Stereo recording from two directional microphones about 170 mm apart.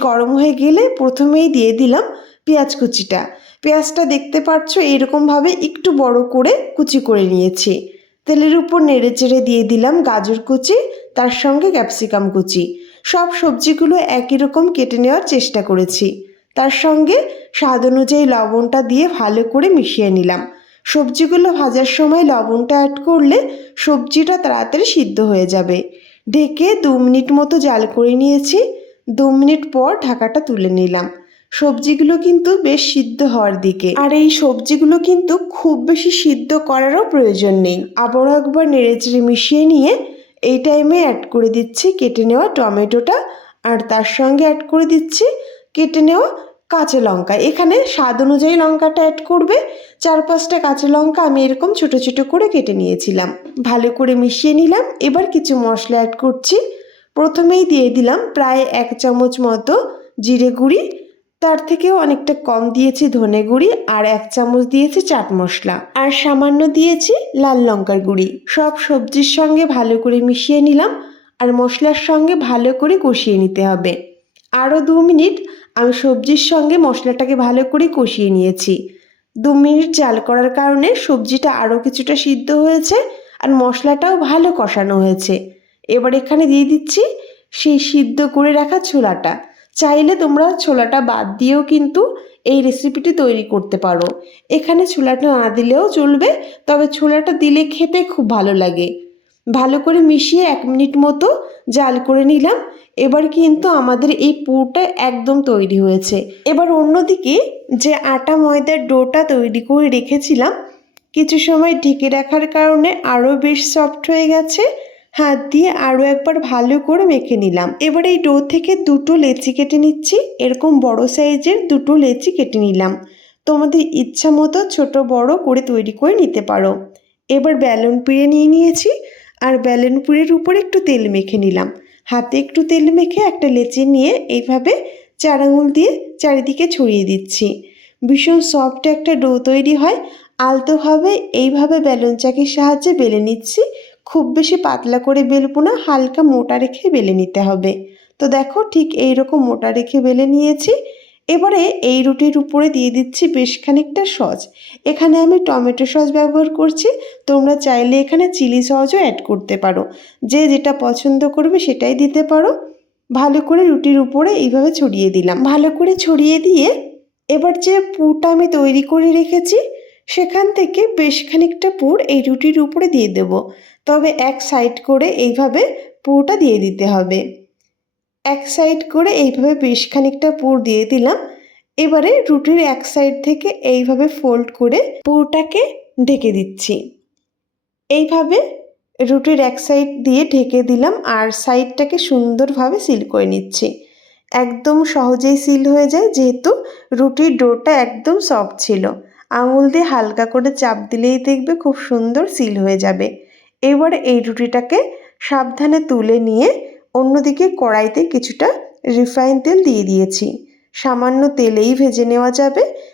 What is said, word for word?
গরম হয়ে গেলে প্রথমেই দিয়ে দিলাম পেঁয়াজ কুচিটা। পেঁয়াজটা দেখতে পাচ্ছ এরকমভাবে একটু বড় করে কুচি করে নিয়েছি। তেলের উপর নেড়ে চেড়ে দিয়ে দিলাম গাজর কুচি, তার সঙ্গে ক্যাপসিকাম কুচি। সব সবজিগুলো একই রকম কেটে নেওয়ার চেষ্টা করেছি। তার সঙ্গে স্বাদ অনুযায়ী লবণটা দিয়ে ভালো করে মিশিয়ে নিলাম। সবজিগুলো ভাজার সময় লবণটা অ্যাড করলে সবজিটা তাড়াতাড়ি সিদ্ধ হয়ে যাবে। ঢেকে দু মিনিট মতো জাল করে নিয়েছি। দু মিনিট পর ঢাকাটা তুলে নিলাম। সবজিগুলো কিন্তু বেশ সিদ্ধ হওয়ার দিকে, আর এই সবজিগুলো কিন্তু খুব বেশি সিদ্ধ করারও প্রয়োজন নেই। আবারও একবার নেড়েচেড়ে মিশিয়ে নিয়ে এই টাইমে অ্যাড করে দিচ্ছি কেটে নেওয়া টমেটোটা, আর তার সঙ্গে অ্যাড করে দিচ্ছি কেটে নেওয়া কাঁচা লঙ্কা। এখানে স্বাদ অনুযায়ী লঙ্কাটা অ্যাড করবে। চার পাঁচটা কাঁচা লঙ্কা আমি এরকম ছোট ছোট করে কেটে নিয়েছিলাম। ভালো করে মিশিয়ে নিলাম। এবার কিছু মশলা অ্যাড করছি। প্রথমেই দিয়ে দিলাম প্রায় এক চামচ মতো জিরে গুঁড়ি, তার থেকেও অনেকটা কম দিয়েছি ধনে গুঁড়ি, আর এক চামচ দিয়েছি চাট মশলা, আর সামান্য দিয়েছি লাল লঙ্কার গুঁড়ি। সব সবজির সঙ্গে ভালো করে মিশিয়ে নিলাম, আর মশলার সঙ্গে ভালো করে কষিয়ে নিতে হবে। আরও দু মিনিট আমি সবজির সঙ্গে মশলাটাকে ভালো করে কষিয়ে নিয়েছি। দু মিনিট জাল করার কারণে সবজিটা আরও কিছুটা সিদ্ধ হয়েছে, আর মশলাটাও ভালো কষানো হয়েছে। এবার এখানে দিয়ে দিচ্ছি সেই সিদ্ধ করে রাখা ছোলাটা। চাইলে তোমরা ছোলাটা বাদ দিয়েও কিন্তু এই রেসিপিটি তৈরি করতে পারো। এখানে ছোলাটা না দিলেও চলবে, তবে ছোলাটা দিলে খেতে খুব ভালো লাগে। ভালো করে মিশিয়ে এক মিনিট মতো জাল করে নিলাম। এবার কিন্তু আমাদের এই পুরটা একদম তৈরি হয়েছে। এবার অন্যদিকে যে আটা ময়দার ডোটা তৈরি করে রেখেছিলাম, কিছু সময় ঢেকে রাখার কারণে আরও বেশ সফট হয়ে গেছে। হাত দিয়ে আরও একবার ভালো করে মেখে নিলাম। এবার এই ডো থেকে দুটো লেচি কেটে নিচ্ছি। এরকম বড় সাইজের দুটো লেচি কেটে নিলাম। তোমাদের ইচ্ছা মতো ছোট বড় করে তৈরি করে নিতে পারো। এবার বেলুন পিড়ে নিয়ে নিয়েছি, আর বেলুন পিড়ের উপরে একটু তেল মেখে নিলাম। হাতে একটু তেল মেখে একটা লেচি নিয়ে এইভাবে চার আঙুল দিয়ে চারিদিকে ছড়িয়ে দিচ্ছি। ভীষণ সফট একটা ডো তৈরি হয়। আলতোভাবে এইভাবে বেলুন চাকির সাহায্যে বেলে নিচ্ছি। খুব বেশি পাতলা করে বেলবো না, হালকা মোটা রেখে বেলে নিতে হবে। তো দেখো ঠিক এইরকম মোটা রেখে বেলে নিয়েছি। এবারে এই রুটির উপরে দিয়ে দিচ্ছি বেশ খানিকটা সস। এখানে আমি টমেটো সস ব্যবহার করছি, তোমরা চাইলে এখানে চিলি সসও অ্যাড করতে পারো। যে যেটা পছন্দ করবে সেটাই দিতে পারো। ভালো করে রুটির উপরে এইভাবে ছড়িয়ে দিলাম। ভালো করে ছড়িয়ে দিয়ে এবার যে পুরটা আমি তৈরি করে রেখেছি সেখান থেকে বেশ খানিকটা পুর এই রুটির উপরে দিয়ে দেব। তবে এক সাইড করে এইভাবে পুরটা দিয়ে দিতে হবে। এক সাইড করে এইভাবে বেশ খানিকটা পুর দিয়ে দিলাম। এবারে রুটির এক সাইড থেকে এইভাবে ফোল্ড করে পুরটাকে ঢেকে দিচ্ছি। এইভাবে রুটির এক সাইড দিয়ে ঢেকে দিলাম, আর সাইডটাকে সুন্দরভাবে সিল করে নিচ্ছি। একদম সহজেই সিল হয়ে যায়, যেহেতু রুটির ডোটা একদম সফট ছিল। আঙুল দিয়ে হালকা করে চাপ দিলেই দেখবে খুব সুন্দর সিল হয়ে যাবে। এবার এই রুটিটাকে সাবধানে তুলে নিয়ে অন্যদিকে কড়াইতে কিছুটা রিফাইন তেল দিয়ে দিয়েছি। সামান্য তেলেই ভেজে নেওয়া যাবে।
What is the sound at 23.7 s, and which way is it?
A woman's voice, 35° left (ahead or behind).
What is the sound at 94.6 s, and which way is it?
Speech, 40° left (ahead or behind).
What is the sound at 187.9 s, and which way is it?
Speech, 40° left (ahead or behind).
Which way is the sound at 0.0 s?
40° left (ahead or behind).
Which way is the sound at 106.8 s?
15° left (ahead or behind).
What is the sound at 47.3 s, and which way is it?
Speech, 40° left (ahead or behind).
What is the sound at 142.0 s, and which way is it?
Speech, 25° left (ahead or behind).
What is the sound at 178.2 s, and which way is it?
A woman's voice, 25° left (ahead or behind).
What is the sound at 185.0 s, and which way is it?
Speech, 50° left (ahead or behind).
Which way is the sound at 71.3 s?
30° left (ahead or behind).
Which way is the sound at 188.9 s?
30° left (ahead or behind).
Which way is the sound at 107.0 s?
30° left (ahead or behind).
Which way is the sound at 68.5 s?
40° left (ahead or behind).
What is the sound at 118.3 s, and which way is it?
A woman's voice, 45° left (ahead or behind).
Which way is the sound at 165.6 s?
30° left (ahead or behind).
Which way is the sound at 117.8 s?
45° left (ahead or behind).